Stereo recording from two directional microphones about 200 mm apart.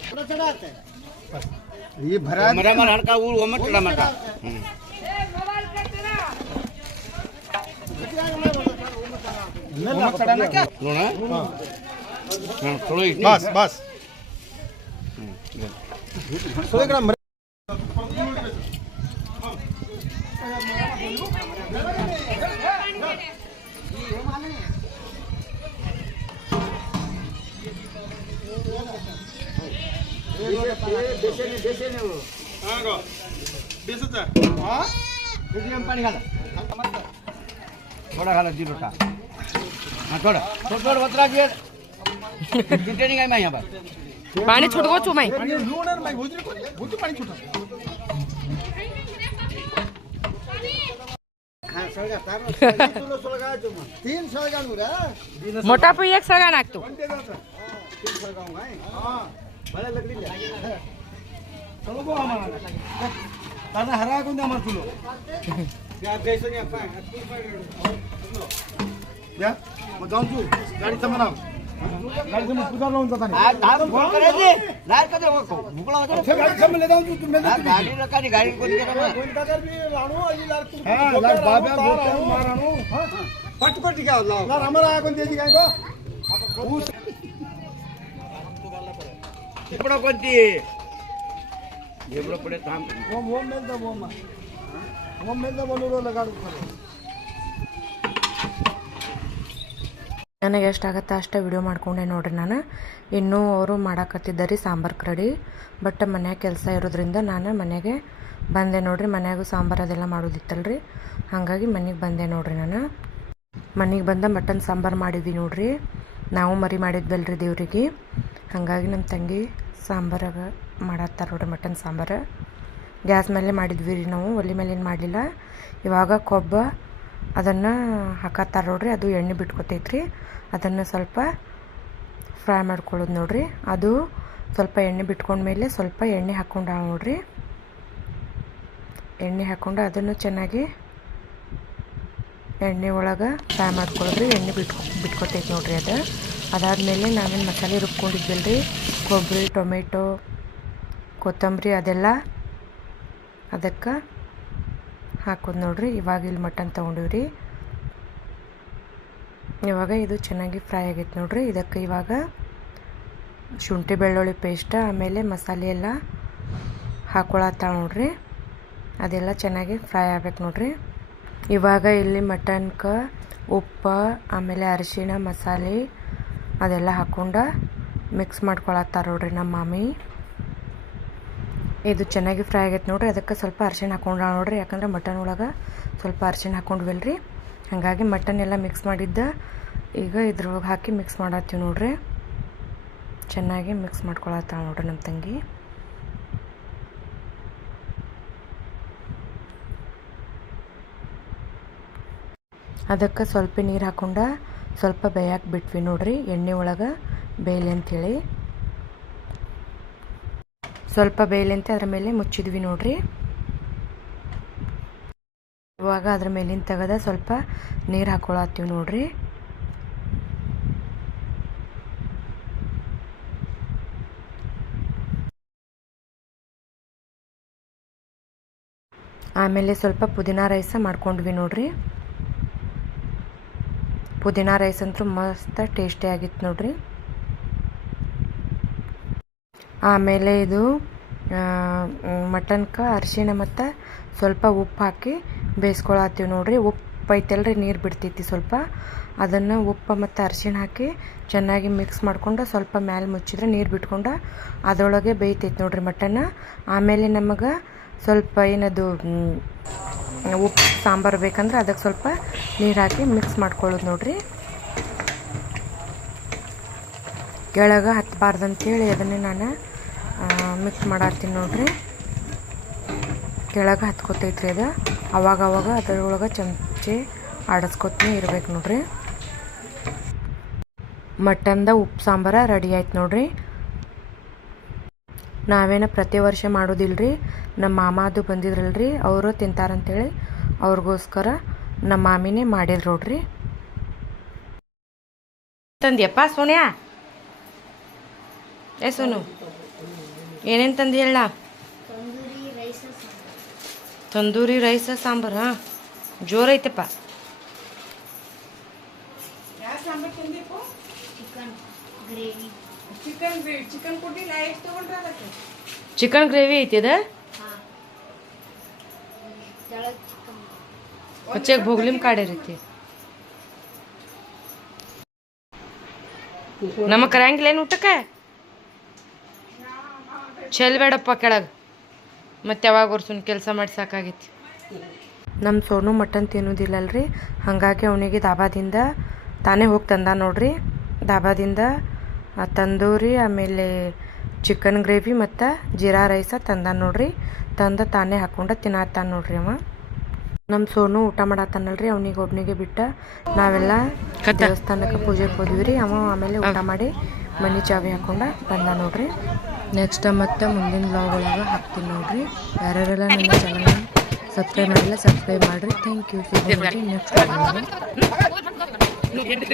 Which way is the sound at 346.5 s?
15° left (ahead or behind).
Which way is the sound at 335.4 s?
15° left (ahead or behind).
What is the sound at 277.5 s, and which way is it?
A woman's voice, 15° left (ahead or behind).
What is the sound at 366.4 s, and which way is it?
Speech, centre (ahead or behind).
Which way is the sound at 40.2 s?
45° right (ahead or behind).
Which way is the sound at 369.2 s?
45° right (ahead or behind).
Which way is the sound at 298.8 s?
Centre (ahead or behind).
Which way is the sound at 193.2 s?
15° left (ahead or behind).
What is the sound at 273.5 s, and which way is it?
A woman's voice, 15° left (ahead or behind).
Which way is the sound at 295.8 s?
Centre (ahead or behind).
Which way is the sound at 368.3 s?
25° left (ahead or behind).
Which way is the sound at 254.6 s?
15° left (ahead or behind).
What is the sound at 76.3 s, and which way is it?
Speech, 40° left (ahead or behind).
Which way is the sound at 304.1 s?
Centre (ahead or behind).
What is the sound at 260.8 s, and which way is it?
A woman's voice, 15° left (ahead or behind).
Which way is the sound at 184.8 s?
15° left (ahead or behind).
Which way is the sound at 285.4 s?
15° left (ahead or behind).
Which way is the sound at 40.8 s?
35° right (ahead or behind).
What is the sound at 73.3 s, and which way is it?
A man's voice, 40° right (ahead or behind).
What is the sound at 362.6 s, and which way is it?
A woman's voice, 15° left (ahead or behind).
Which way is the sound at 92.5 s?
40° right (ahead or behind).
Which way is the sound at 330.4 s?
Centre (ahead or behind).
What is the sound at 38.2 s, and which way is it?
Speech, 40° right (ahead or behind).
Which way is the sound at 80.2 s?
45° left (ahead or behind).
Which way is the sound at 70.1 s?
15° right (ahead or behind).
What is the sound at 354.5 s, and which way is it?
A woman's voice, 20° left (ahead or behind).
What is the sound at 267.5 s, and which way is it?
A woman's voice, 15° left (ahead or behind).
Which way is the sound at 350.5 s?
20° left (ahead or behind).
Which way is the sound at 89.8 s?
40° right (ahead or behind).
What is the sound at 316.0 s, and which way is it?
A woman's voice, 5° right (ahead or behind).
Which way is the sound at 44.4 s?
5° left (ahead or behind).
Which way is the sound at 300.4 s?
Centre (ahead or behind).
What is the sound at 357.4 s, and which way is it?
A woman's voice, 45° left (ahead or behind).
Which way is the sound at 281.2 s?
20° left (ahead or behind).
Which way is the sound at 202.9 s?
20° left (ahead or behind).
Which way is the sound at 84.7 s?
40° left (ahead or behind).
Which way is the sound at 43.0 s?
50° right (ahead or behind).